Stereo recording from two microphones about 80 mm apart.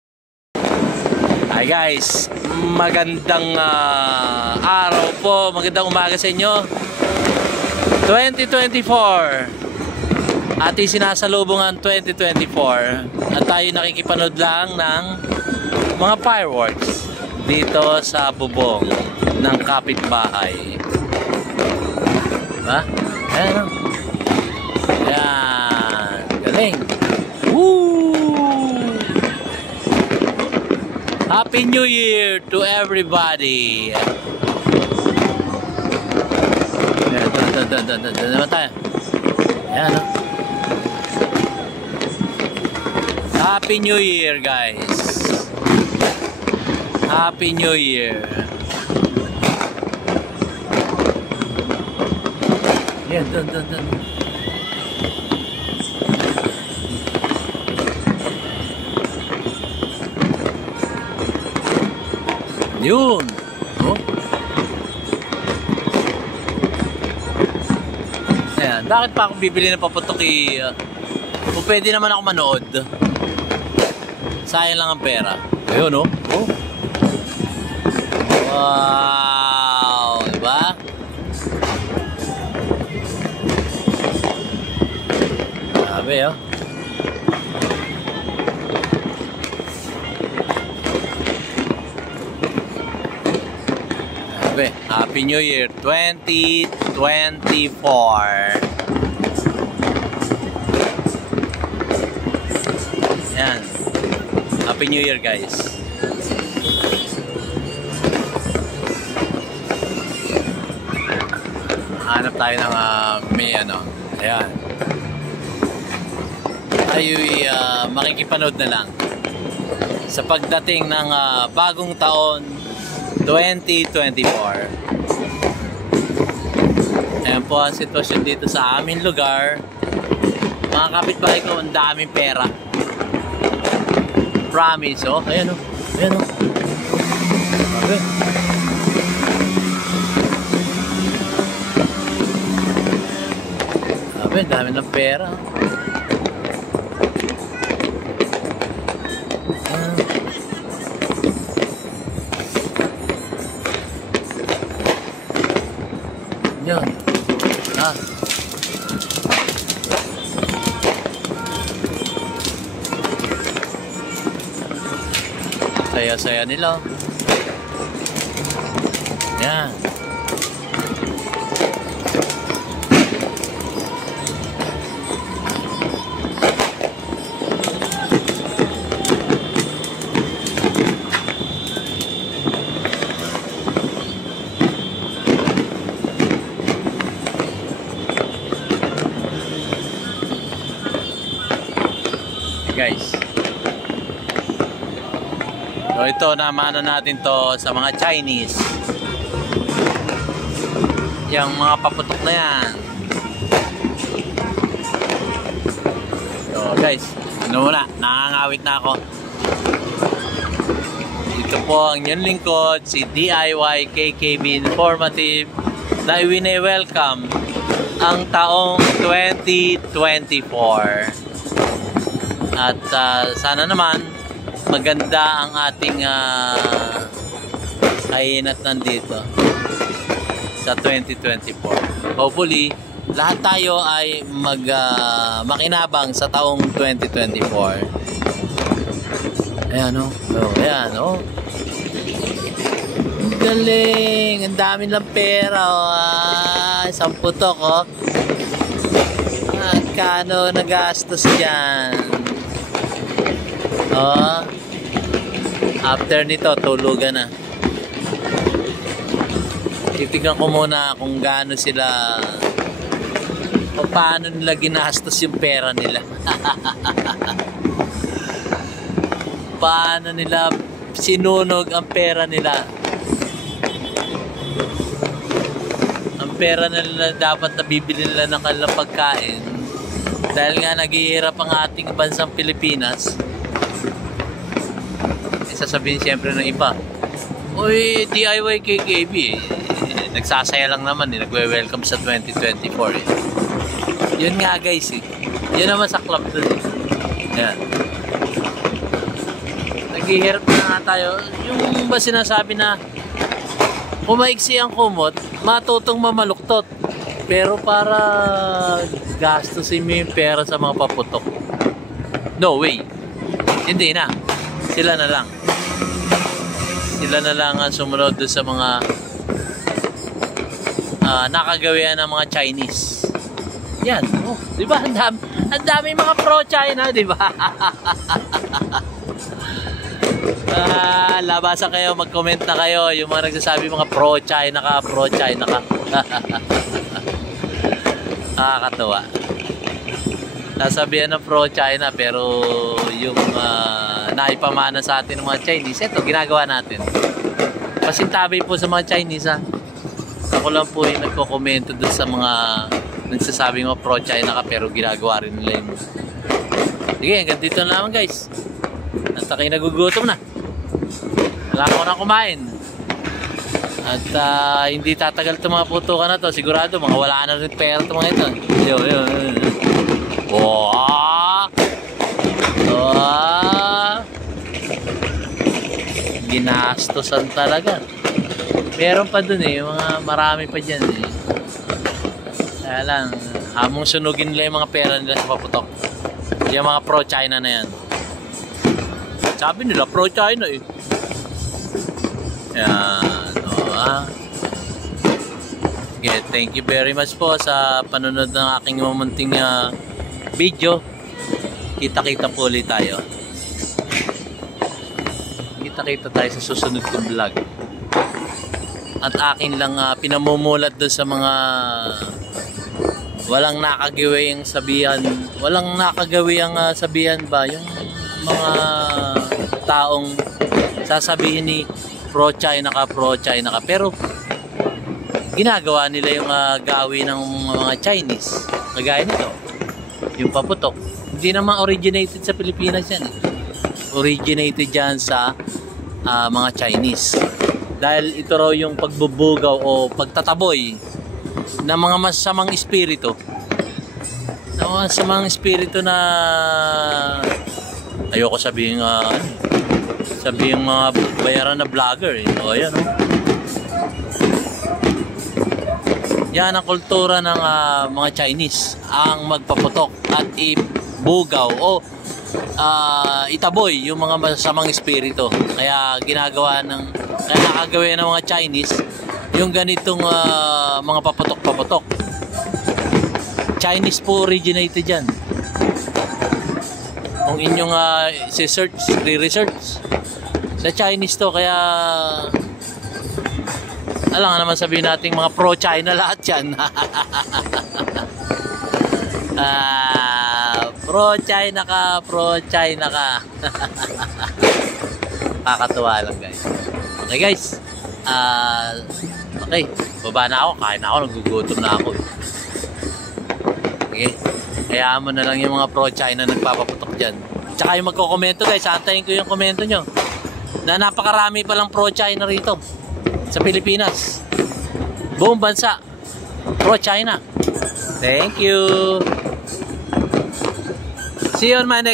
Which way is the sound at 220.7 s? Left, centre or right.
Right.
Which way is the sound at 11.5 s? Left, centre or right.
Right.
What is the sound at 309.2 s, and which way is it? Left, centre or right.
Speech, right.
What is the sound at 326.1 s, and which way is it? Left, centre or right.
Speech, right.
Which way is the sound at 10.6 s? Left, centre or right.
Right.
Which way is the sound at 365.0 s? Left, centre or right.
Right.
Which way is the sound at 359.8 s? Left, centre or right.
Right.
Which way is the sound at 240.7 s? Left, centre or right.
Right.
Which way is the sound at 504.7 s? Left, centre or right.
Right.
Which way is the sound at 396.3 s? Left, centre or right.
Right.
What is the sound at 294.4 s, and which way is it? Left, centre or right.
Speech, right.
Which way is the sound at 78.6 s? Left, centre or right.
Right.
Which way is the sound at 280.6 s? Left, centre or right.
Right.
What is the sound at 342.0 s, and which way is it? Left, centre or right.
Speech, right.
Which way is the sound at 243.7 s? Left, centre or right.
Right.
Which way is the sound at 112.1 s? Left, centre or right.
Right.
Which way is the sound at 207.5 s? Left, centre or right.
Right.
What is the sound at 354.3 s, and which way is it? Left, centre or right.
Speech, right.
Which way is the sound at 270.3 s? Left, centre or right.
Right.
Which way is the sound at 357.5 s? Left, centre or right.
Right.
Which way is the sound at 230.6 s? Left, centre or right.
Right.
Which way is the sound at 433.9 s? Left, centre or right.
Right.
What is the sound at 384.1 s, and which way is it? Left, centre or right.
Speech, right.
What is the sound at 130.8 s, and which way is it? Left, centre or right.
Speech, right.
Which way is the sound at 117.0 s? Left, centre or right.
Right.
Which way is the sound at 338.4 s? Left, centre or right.
Right.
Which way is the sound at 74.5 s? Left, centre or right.
Right.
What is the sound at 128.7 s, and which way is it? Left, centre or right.
Speech, right.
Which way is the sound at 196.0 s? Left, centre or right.
Right.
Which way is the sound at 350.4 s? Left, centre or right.
Centre.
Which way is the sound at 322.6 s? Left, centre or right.
Centre.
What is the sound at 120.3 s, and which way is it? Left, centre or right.
Speech, right.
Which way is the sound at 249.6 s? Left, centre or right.
Right.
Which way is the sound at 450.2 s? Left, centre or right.
Right.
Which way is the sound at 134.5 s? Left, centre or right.
Centre.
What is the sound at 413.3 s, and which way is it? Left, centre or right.
Speech, right.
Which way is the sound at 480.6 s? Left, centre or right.
Right.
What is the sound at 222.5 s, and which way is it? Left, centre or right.
Speech, centre.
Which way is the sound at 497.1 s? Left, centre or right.
Centre.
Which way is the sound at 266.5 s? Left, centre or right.
Right.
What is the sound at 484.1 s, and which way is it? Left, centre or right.
Speech, right.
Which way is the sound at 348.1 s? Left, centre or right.
Right.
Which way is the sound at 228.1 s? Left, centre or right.
Right.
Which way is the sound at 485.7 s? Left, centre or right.
Right.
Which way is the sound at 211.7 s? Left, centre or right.
Right.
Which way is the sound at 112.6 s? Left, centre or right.
Right.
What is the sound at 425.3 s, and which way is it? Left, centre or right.
Speech, right.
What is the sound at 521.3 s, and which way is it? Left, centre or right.
Speech, centre.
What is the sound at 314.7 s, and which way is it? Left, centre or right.
Speech, right.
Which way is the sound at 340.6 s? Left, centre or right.
Right.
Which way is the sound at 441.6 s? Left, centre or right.
Right.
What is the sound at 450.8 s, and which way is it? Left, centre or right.
Speech, right.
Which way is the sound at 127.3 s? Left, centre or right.
Right.